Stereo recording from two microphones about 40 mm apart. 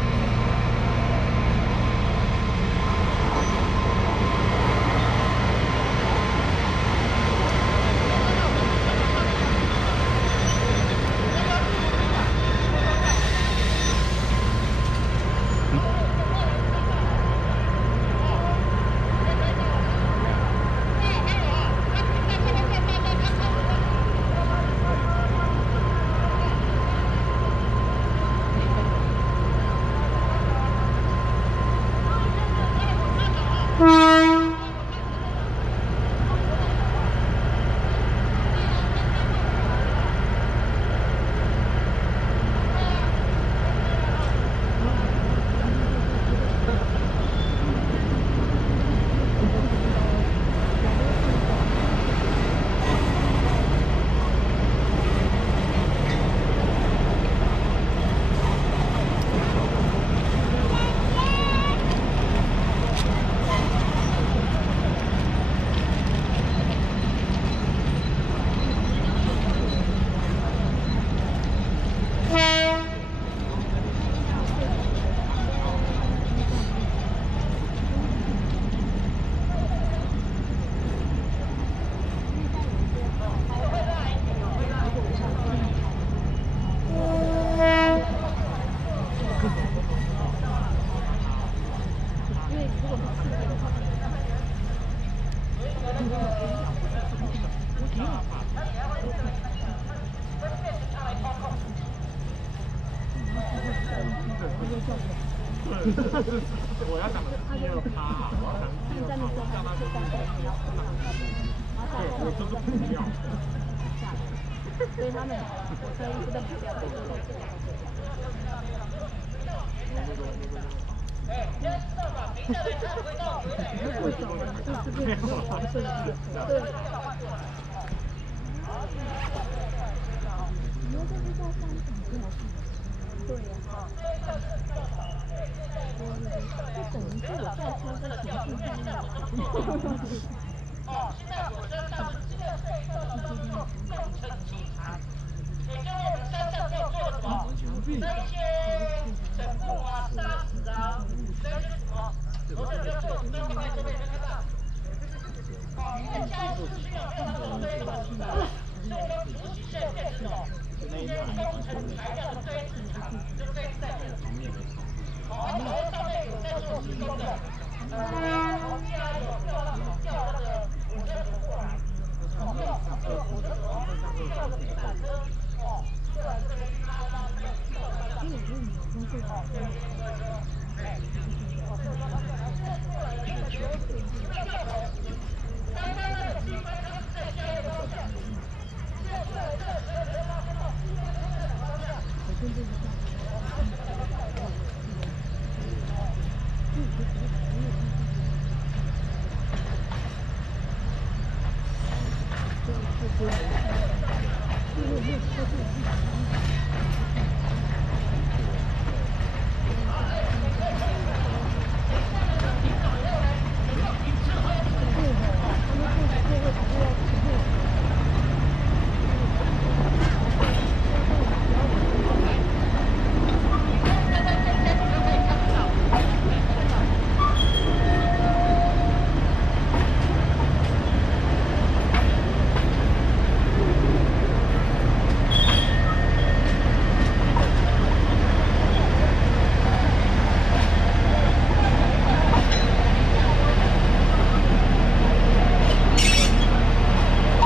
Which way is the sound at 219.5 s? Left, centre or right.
Centre.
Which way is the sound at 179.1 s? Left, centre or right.
Left.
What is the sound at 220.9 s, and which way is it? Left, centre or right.
Vehicle, left.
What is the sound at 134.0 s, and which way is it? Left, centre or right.
Speech, centre.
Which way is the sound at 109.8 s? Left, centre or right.
Centre.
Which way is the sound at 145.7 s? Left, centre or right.
Centre.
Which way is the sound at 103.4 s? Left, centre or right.
Centre.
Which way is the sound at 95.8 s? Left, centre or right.
Centre.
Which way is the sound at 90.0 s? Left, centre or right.
Left.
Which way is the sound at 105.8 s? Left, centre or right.
Centre.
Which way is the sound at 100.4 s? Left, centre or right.
Centre.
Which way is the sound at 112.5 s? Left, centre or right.
Centre.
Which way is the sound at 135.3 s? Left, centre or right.
Centre.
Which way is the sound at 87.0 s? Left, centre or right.
Left.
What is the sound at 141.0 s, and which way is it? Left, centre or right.
Vehicle, centre.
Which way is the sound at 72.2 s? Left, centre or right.
Left.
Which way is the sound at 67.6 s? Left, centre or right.
Left.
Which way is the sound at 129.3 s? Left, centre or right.
Left.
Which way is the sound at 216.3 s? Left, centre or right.
Centre.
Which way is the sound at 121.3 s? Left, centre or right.
Centre.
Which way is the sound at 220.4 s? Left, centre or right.
Left.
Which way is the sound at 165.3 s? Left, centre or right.
Centre.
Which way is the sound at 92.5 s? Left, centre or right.
Centre.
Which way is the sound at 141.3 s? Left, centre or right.
Left.